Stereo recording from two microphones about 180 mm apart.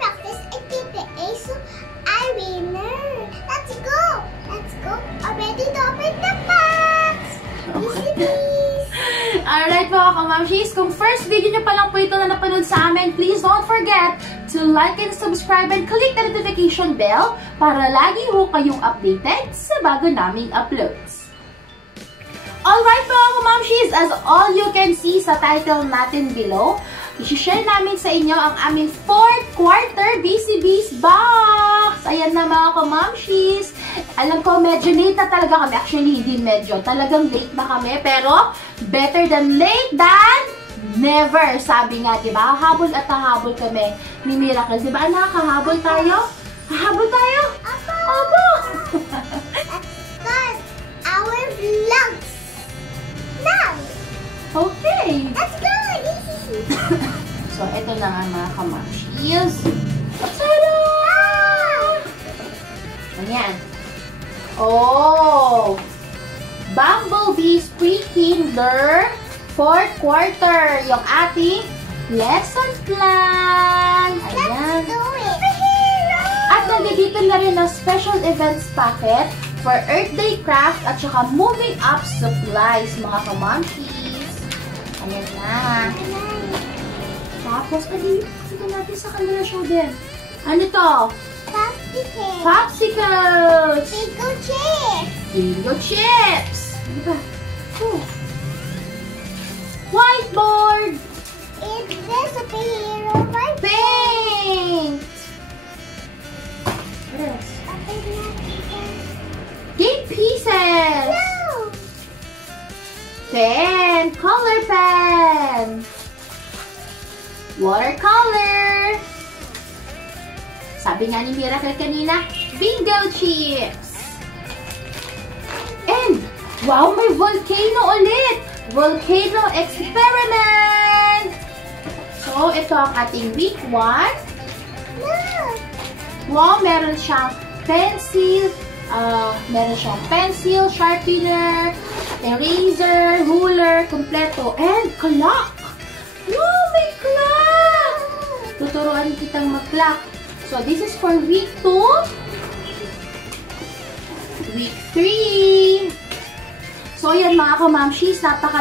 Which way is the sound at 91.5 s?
Centre (ahead or behind).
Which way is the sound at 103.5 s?
15° right (ahead or behind).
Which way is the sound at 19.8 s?
15° right (ahead or behind).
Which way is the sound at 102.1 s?
Centre (ahead or behind).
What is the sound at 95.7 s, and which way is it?
Speech, 15° right (ahead or behind).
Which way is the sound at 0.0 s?
Centre (ahead or behind).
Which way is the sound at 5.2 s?
Centre (ahead or behind).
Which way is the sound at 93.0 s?
15° right (ahead or behind).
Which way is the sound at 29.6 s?
15° right (ahead or behind).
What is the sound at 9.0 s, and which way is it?
A woman's voice, 10° right (ahead or behind).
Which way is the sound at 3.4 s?
Centre (ahead or behind).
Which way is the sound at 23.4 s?
10° right (ahead or behind).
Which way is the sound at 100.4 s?
10° right (ahead or behind).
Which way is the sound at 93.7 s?
Centre (ahead or behind).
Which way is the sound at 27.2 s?
15° right (ahead or behind).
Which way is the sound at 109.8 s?
15° right (ahead or behind).